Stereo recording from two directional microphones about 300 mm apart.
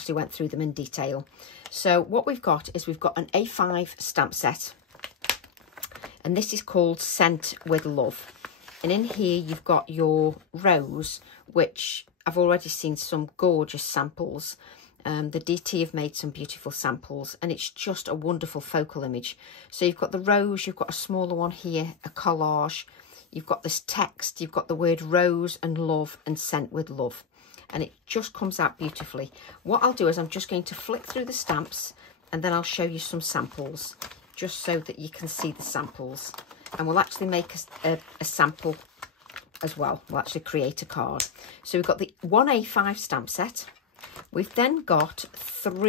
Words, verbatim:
actually went through them in detail. So what we've got is we've got an A five stamp set, and this is called Scent with Love. And in here you've got your rose, which I've already seen some gorgeous samples. Um, the D T have made some beautiful samples, and it's just a wonderful focal image. So you've got the rose, you've got a smaller one here, a collage, you've got this text, you've got the word rose and love and scent with love, and it just comes out beautifully. What I'll do is I'm just going to flick through the stamps, and then I'll show you some samples just so that you can see the samples, and we'll actually make a, a, a sample as well. We'll actually create a card. So we've got the one A five stamp set. We've then got three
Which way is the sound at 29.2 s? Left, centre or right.
Centre.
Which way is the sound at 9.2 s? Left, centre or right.
Centre.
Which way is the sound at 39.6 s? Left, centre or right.
Centre.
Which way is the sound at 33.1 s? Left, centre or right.
Centre.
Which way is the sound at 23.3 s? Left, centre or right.
Centre.